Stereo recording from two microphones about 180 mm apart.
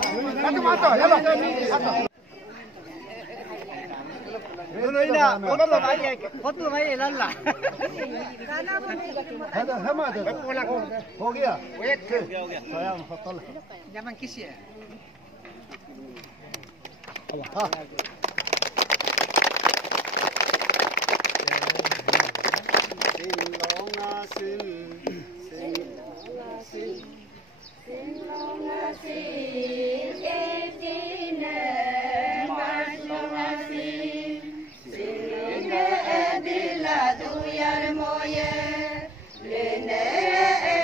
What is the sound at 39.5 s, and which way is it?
Chant, 5° right (ahead or behind).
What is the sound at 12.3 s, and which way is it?
A man's voice, 40° right (ahead or behind).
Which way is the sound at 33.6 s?
5° right (ahead or behind).